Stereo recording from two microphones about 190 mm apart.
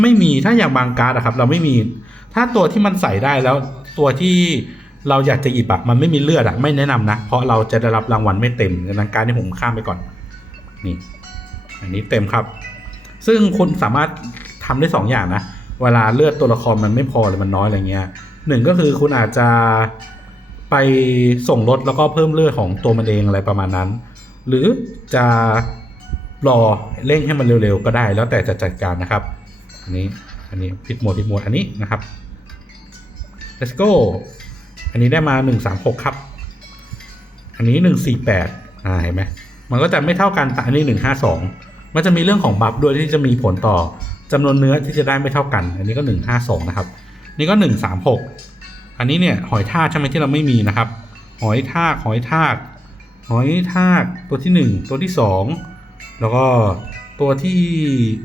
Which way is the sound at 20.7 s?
10° left (ahead or behind).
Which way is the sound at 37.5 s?
5° left (ahead or behind).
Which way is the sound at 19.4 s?
15° left (ahead or behind).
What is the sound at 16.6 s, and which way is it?
Speech, 20° left (ahead or behind).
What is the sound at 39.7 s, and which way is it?
A man's voice, 5° left (ahead or behind).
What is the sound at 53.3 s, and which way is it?
A man's voice, 10° left (ahead or behind).